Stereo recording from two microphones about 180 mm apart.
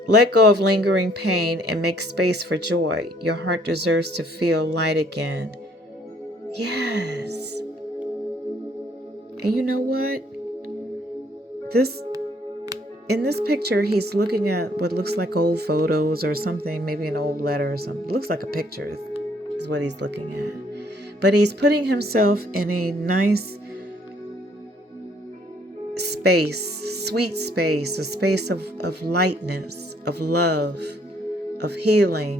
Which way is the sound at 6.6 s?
65° right (ahead or behind).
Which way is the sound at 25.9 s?
65° right (ahead or behind).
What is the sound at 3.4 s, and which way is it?
Speech, 65° right (ahead or behind).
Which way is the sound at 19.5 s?
75° right (ahead or behind).